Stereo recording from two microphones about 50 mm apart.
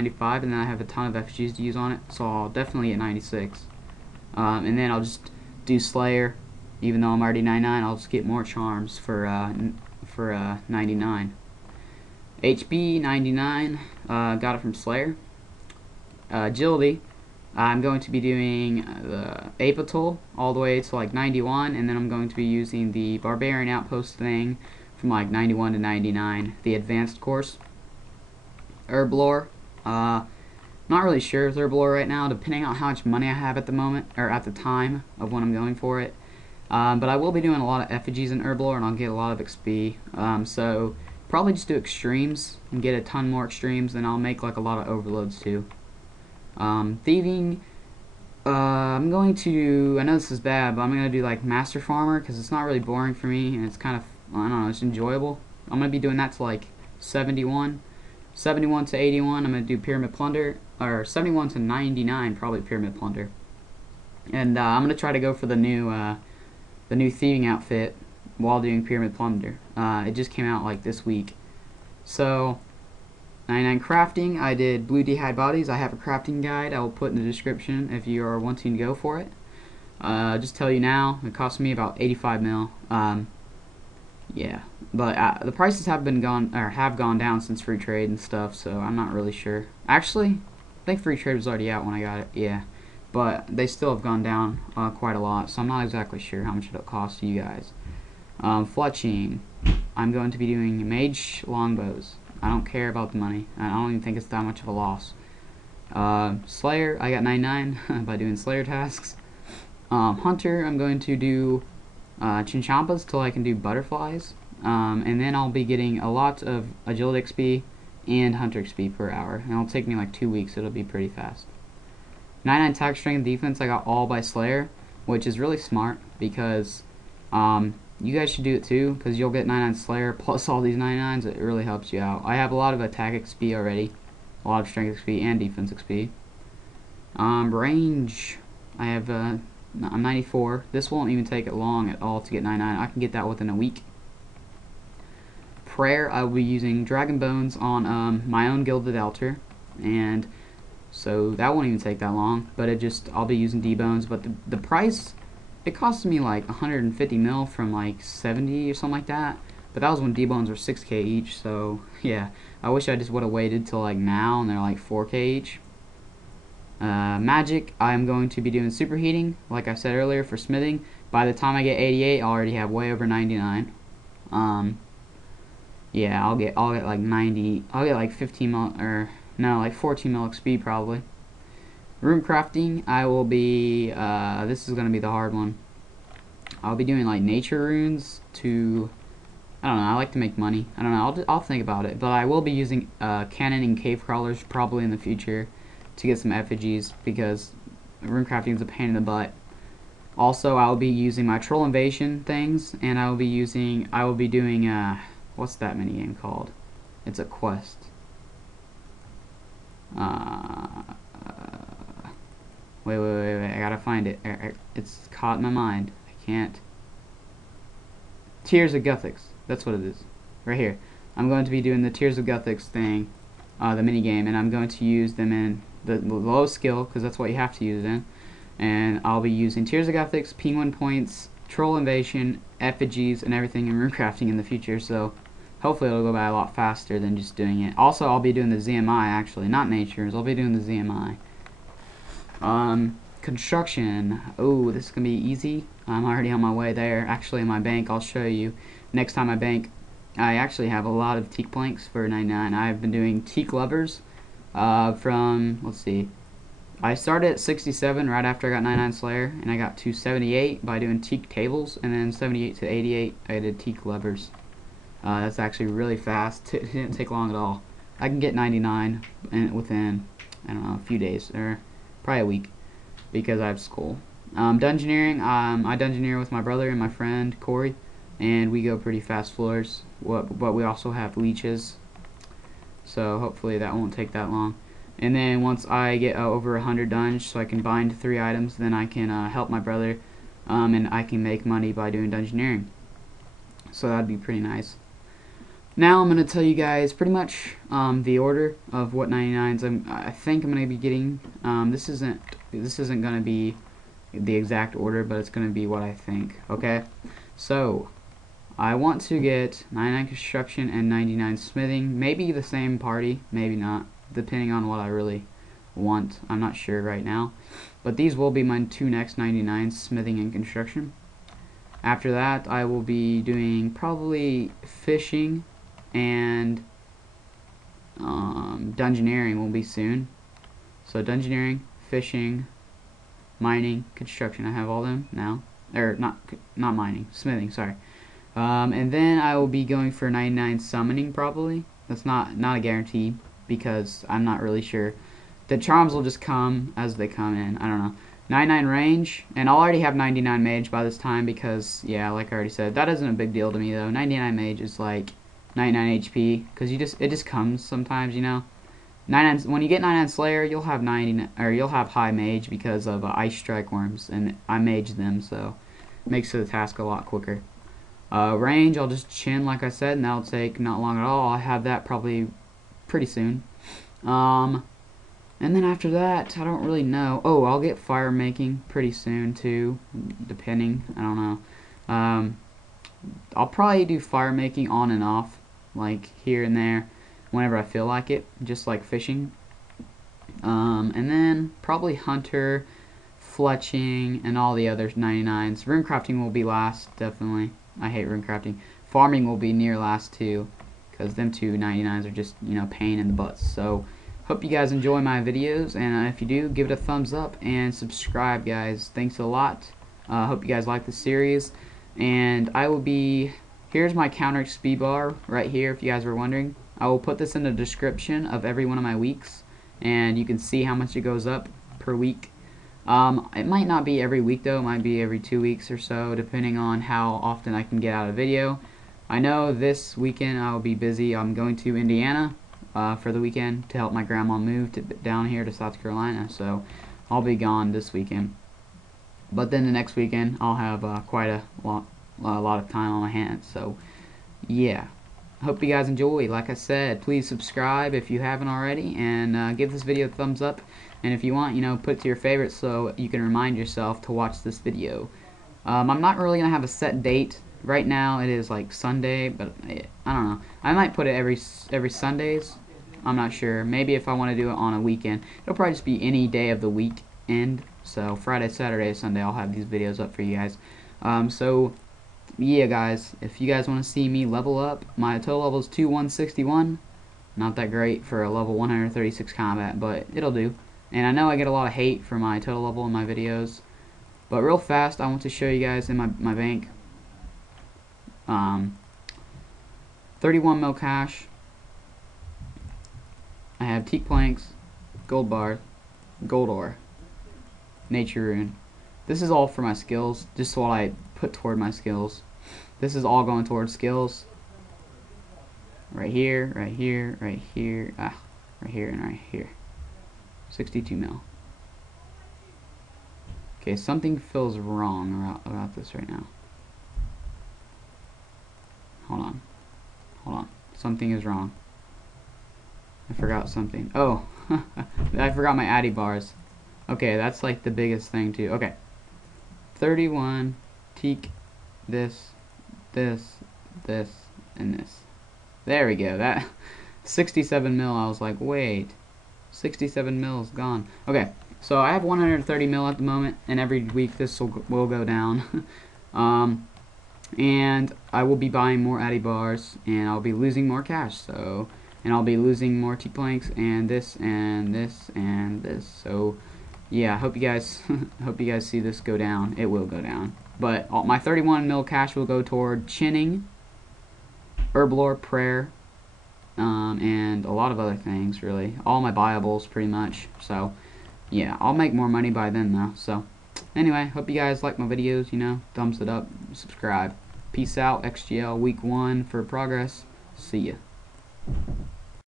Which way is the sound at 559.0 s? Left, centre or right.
Centre.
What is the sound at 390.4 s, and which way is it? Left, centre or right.
Speech, centre.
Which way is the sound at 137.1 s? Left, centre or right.
Centre.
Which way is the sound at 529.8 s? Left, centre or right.
Centre.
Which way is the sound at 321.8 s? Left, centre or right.
Centre.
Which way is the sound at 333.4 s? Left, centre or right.
Centre.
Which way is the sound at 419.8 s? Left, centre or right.
Centre.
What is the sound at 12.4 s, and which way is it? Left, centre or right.
Speech, centre.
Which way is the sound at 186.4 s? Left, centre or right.
Centre.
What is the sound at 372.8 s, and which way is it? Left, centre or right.
Speech, centre.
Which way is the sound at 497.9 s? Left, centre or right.
Centre.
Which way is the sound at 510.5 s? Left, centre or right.
Centre.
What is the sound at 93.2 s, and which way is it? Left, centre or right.
Speech, centre.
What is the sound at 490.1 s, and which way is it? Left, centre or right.
Speech, centre.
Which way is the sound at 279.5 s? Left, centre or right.
Centre.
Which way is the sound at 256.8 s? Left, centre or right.
Centre.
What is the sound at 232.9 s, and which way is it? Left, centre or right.
Speech, centre.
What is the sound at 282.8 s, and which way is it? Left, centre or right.
Speech, centre.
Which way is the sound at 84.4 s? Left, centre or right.
Centre.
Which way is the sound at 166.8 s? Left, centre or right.
Centre.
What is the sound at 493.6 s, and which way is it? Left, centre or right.
Speech, centre.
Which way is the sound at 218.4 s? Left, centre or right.
Centre.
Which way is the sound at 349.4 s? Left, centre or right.
Centre.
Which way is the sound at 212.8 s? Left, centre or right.
Centre.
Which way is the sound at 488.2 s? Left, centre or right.
Centre.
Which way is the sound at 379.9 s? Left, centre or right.
Centre.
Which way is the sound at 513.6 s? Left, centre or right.
Centre.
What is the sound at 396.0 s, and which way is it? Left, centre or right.
Speech, centre.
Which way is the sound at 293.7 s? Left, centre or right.
Centre.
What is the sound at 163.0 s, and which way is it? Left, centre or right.
Speech, centre.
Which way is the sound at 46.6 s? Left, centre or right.
Centre.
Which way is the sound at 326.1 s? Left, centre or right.
Centre.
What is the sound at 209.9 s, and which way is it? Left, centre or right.
Purr, centre.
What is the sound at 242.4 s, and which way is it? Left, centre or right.
Speech, centre.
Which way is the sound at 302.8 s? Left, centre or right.
Centre.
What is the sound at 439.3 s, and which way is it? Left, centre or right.
Speech, centre.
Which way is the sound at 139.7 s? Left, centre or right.
Centre.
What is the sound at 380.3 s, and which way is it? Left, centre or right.
Speech, centre.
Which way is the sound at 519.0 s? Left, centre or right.
Centre.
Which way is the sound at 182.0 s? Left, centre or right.
Centre.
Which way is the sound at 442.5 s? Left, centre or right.
Centre.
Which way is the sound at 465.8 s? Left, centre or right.
Centre.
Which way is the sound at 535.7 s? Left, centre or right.
Centre.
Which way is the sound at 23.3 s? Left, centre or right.
Centre.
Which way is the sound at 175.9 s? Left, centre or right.
Centre.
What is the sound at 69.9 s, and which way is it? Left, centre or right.
Speech, centre.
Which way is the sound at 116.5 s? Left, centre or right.
Centre.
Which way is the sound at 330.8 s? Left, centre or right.
Centre.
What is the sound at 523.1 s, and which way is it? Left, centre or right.
Speech, centre.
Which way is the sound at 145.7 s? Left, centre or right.
Centre.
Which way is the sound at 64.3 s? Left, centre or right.
Centre.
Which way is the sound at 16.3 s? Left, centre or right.
Centre.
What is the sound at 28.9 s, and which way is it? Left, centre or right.
Speech, centre.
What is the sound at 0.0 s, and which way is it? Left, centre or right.
Speech, centre.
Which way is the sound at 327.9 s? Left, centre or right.
Centre.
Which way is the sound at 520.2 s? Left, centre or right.
Centre.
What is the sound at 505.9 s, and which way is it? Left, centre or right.
Speech, centre.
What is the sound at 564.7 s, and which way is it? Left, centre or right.
Speech, centre.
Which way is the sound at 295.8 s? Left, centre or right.
Centre.